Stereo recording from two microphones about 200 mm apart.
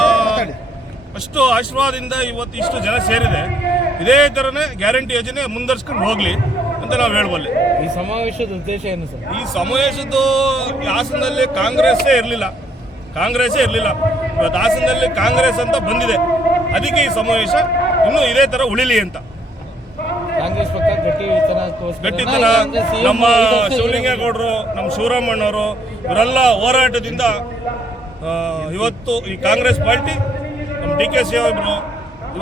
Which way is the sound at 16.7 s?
Centre (ahead or behind).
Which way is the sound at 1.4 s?
5° right (ahead or behind).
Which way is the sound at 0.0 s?
Centre (ahead or behind).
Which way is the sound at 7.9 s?
35° right (ahead or behind).